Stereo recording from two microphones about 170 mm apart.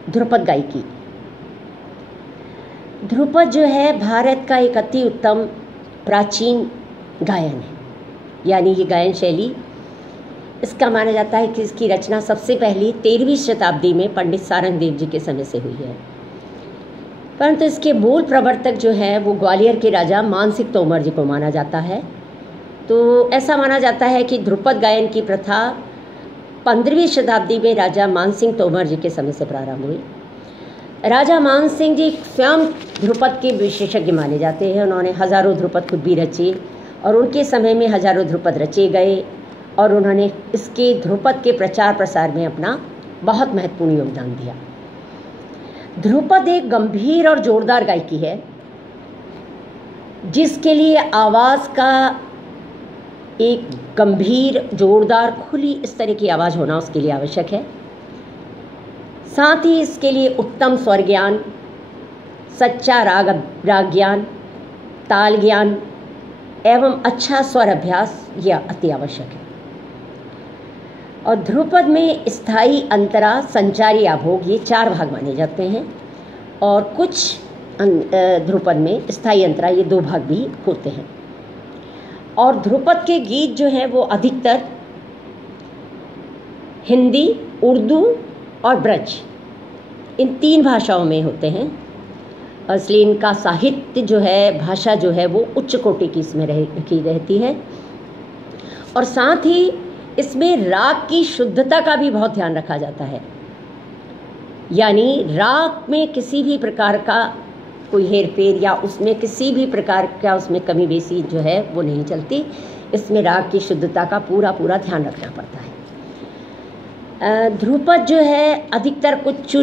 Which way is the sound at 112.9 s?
10° right (ahead or behind).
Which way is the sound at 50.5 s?
10° right (ahead or behind).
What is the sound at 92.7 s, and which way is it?
A woman's voice, 5° right (ahead or behind).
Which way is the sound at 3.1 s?
5° right (ahead or behind).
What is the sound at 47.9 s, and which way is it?
A woman's voice, 10° right (ahead or behind).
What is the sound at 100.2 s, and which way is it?
A woman's voice, 5° right (ahead or behind).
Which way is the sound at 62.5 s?
10° right (ahead or behind).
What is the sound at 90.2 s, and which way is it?
A woman's voice, 5° right (ahead or behind).